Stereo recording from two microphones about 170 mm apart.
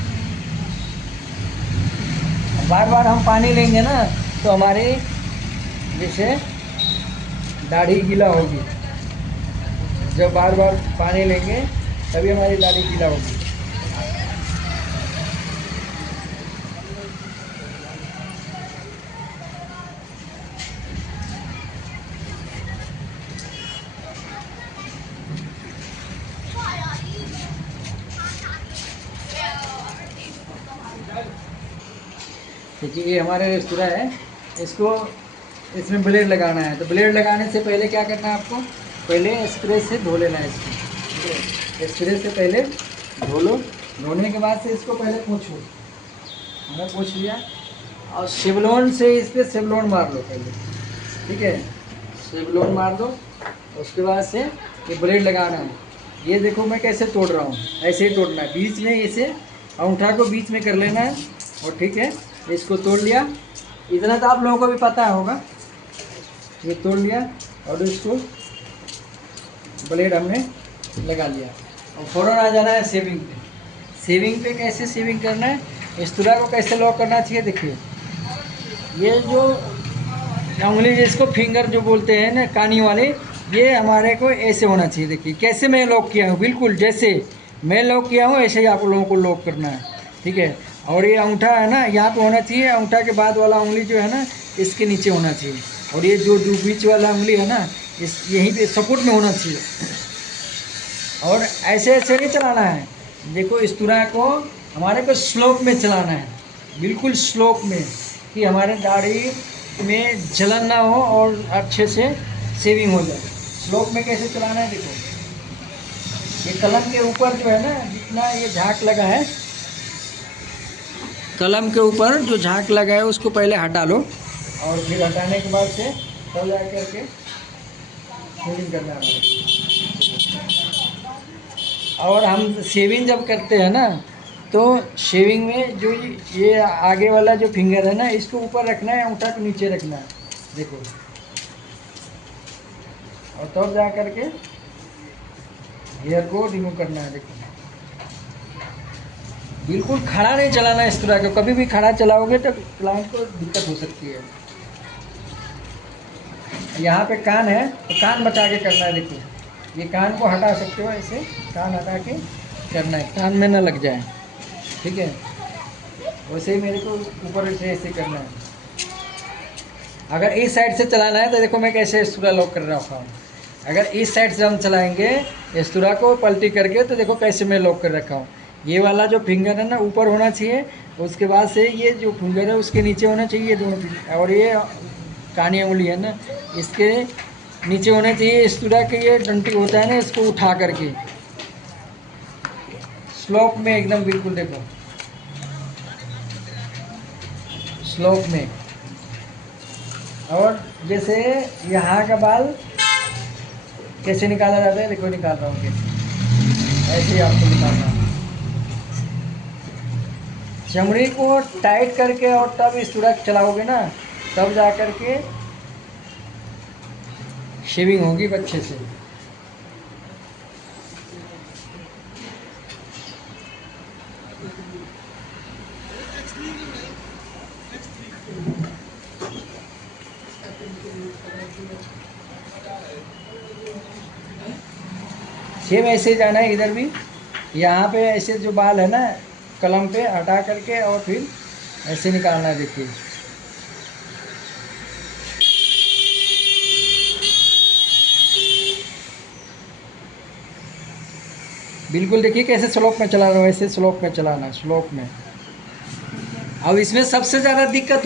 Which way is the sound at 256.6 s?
90° right.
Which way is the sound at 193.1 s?
70° right (ahead or behind).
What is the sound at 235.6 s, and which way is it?
Speech, 85° right.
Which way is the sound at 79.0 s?
90° right.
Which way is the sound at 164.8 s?
70° right (ahead or behind).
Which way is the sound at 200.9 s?
65° right (ahead or behind).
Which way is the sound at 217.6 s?
75° right (ahead or behind).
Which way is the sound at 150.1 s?
75° right (ahead or behind).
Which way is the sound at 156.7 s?
65° right (ahead or behind).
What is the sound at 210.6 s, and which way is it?
Speech, 60° right (ahead or behind).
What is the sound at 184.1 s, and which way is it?
Speech, 70° right (ahead or behind).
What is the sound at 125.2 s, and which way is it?
Speech, 70° right (ahead or behind).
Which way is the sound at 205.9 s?
70° right (ahead or behind).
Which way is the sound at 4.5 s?
70° right (ahead or behind).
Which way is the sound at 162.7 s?
65° right (ahead or behind).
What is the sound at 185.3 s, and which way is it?
Speech, 90° right.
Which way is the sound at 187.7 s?
90° right.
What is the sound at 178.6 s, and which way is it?
Speech, 90° right.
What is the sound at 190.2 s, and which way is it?
Speech, 90° right.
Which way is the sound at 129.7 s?
75° right (ahead or behind).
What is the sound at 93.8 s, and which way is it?
Speech, 75° right (ahead or behind).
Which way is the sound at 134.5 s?
65° right (ahead or behind).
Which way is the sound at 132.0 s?
65° right (ahead or behind).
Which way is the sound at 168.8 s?
65° right (ahead or behind).